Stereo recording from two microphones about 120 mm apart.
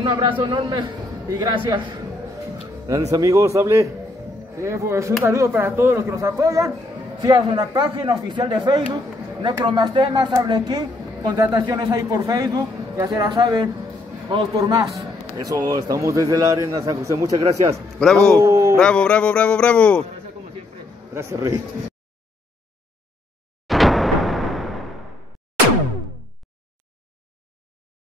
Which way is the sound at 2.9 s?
30° right (ahead or behind).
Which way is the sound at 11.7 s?
30° right (ahead or behind).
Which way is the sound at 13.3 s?
40° right (ahead or behind).